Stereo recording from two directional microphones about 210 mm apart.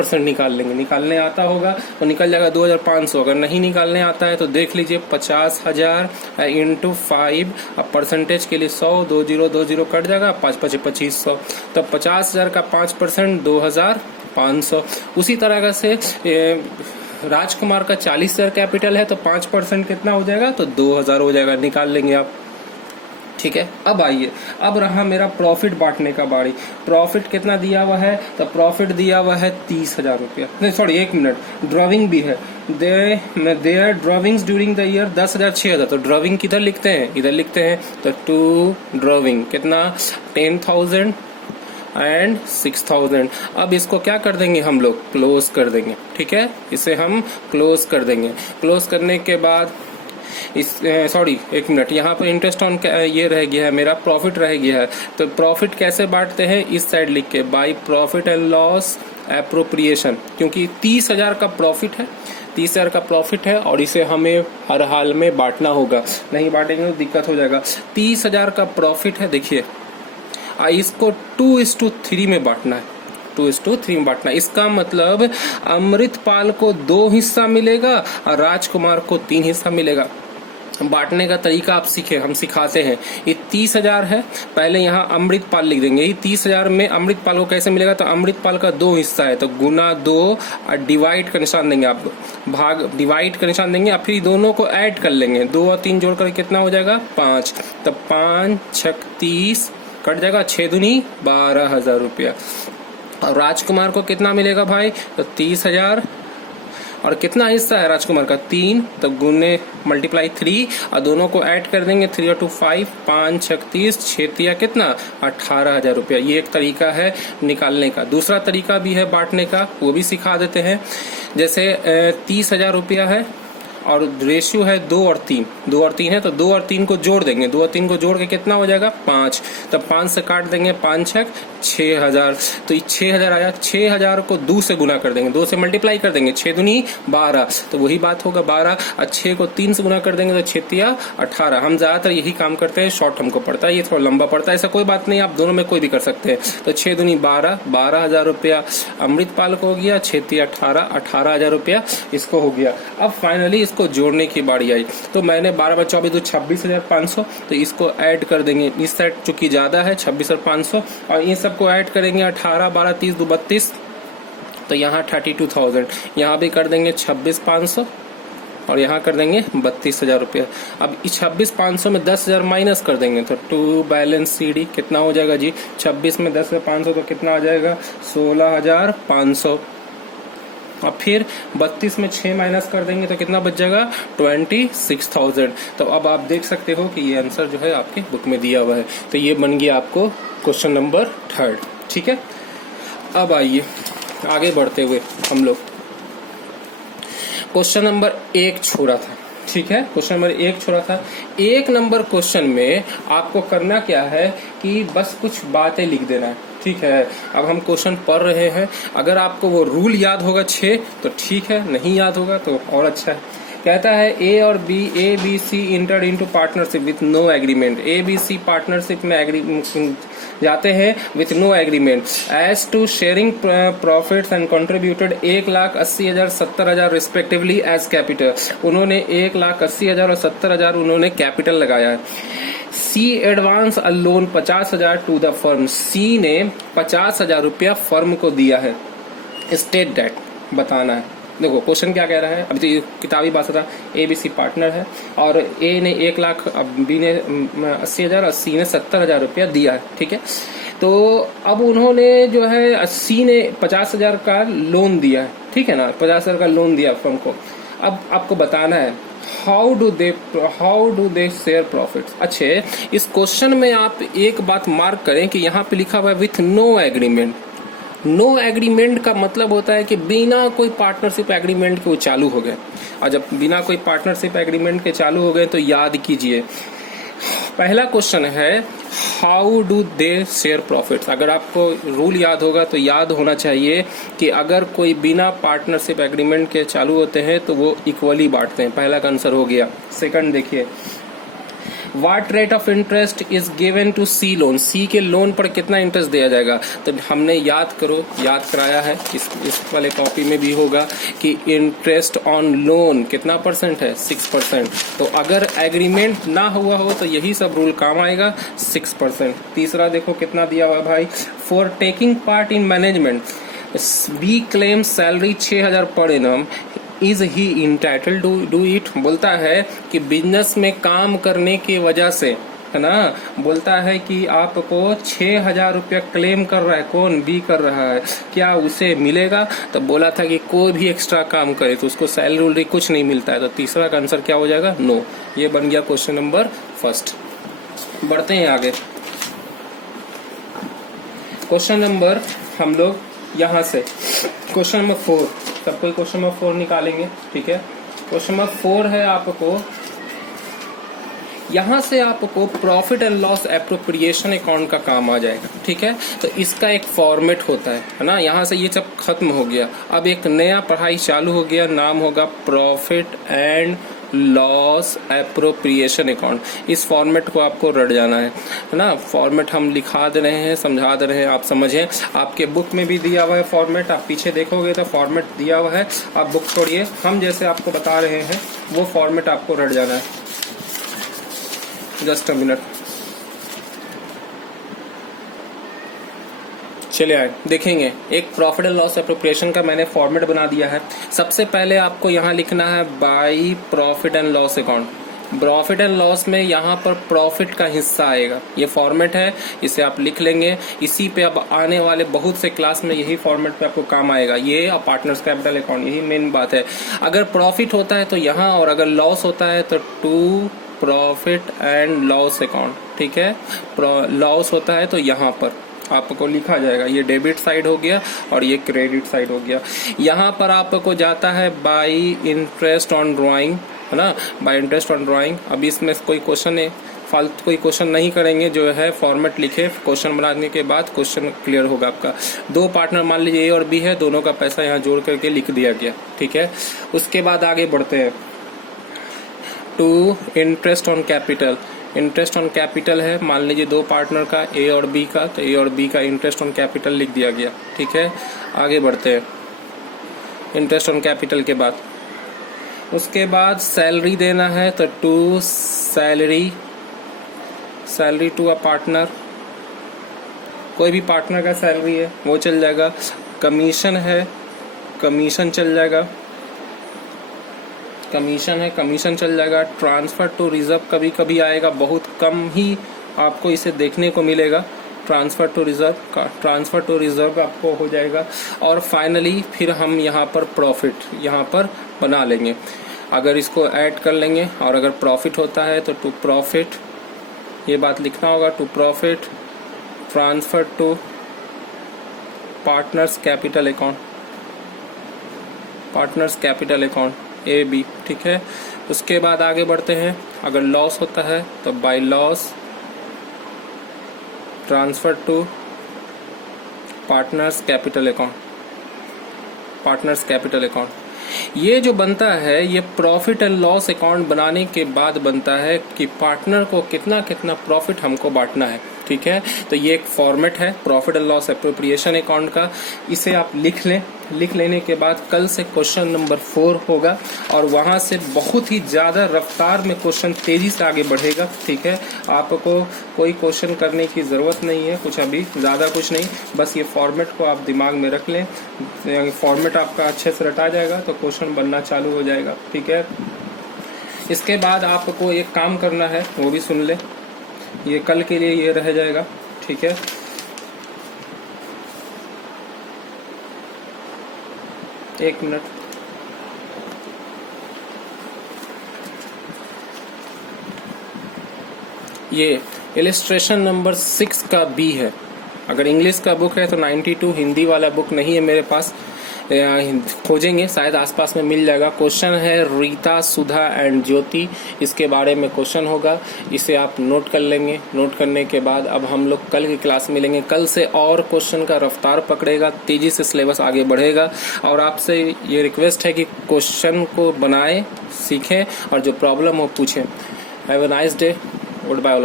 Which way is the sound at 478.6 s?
50° left (ahead or behind).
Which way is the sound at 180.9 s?
45° left (ahead or behind).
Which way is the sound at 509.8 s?
50° left (ahead or behind).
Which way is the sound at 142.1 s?
45° left (ahead or behind).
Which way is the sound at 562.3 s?
45° left (ahead or behind).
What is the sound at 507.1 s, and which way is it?
Speech, 50° left (ahead or behind).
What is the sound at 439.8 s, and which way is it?
Speech, 45° left (ahead or behind).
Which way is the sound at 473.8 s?
55° left (ahead or behind).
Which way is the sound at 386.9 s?
40° left (ahead or behind).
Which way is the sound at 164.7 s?
45° left (ahead or behind).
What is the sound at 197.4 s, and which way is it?
Speech, 45° left (ahead or behind).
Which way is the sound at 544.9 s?
45° left (ahead or behind).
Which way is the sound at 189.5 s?
40° left (ahead or behind).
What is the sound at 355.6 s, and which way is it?
Speech, 45° left (ahead or behind).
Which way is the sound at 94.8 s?
50° left (ahead or behind).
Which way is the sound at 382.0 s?
50° left (ahead or behind).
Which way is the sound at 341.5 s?
45° left (ahead or behind).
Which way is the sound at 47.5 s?
45° left (ahead or behind).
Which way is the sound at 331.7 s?
50° left (ahead or behind).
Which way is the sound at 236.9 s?
50° left (ahead or behind).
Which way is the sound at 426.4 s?
50° left (ahead or behind).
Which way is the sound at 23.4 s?
45° left (ahead or behind).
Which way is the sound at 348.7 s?
40° left (ahead or behind).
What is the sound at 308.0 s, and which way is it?
Speech, 50° left (ahead or behind).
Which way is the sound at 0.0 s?
40° left (ahead or behind).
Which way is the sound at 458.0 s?
50° left (ahead or behind).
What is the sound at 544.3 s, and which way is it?
Speech, 50° left (ahead or behind).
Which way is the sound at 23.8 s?
45° left (ahead or behind).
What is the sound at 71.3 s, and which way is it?
Speech, 50° left (ahead or behind).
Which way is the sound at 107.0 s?
50° left (ahead or behind).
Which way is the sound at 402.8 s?
50° left (ahead or behind).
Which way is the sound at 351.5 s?
45° left (ahead or behind).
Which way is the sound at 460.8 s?
50° left (ahead or behind).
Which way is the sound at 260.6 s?
50° left (ahead or behind).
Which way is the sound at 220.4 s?
45° left (ahead or behind).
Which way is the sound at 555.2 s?
45° left (ahead or behind).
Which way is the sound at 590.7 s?
40° left (ahead or behind).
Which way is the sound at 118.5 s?
50° left (ahead or behind).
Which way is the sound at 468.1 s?
45° left (ahead or behind).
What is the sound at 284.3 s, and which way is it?
Speech, 45° left (ahead or behind).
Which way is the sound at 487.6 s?
50° left (ahead or behind).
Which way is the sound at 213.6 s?
45° left (ahead or behind).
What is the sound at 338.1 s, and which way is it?
Speech, 50° left (ahead or behind).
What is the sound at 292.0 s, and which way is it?
Speech, 45° left (ahead or behind).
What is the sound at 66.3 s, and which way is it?
Speech, 45° left (ahead or behind).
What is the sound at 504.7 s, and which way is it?
Speech, 50° left (ahead or behind).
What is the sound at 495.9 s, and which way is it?
Speech, 50° left (ahead or behind).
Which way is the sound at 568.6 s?
45° left (ahead or behind).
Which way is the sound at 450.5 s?
50° left (ahead or behind).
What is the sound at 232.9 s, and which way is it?
Speech, 45° left (ahead or behind).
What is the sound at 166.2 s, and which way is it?
Speech, 45° left (ahead or behind).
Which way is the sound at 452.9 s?
50° left (ahead or behind).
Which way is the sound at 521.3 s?
50° left (ahead or behind).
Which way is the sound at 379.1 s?
50° left (ahead or behind).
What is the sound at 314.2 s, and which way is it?
Speech, 50° left (ahead or behind).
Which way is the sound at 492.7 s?
50° left (ahead or behind).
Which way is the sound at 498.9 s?
50° left (ahead or behind).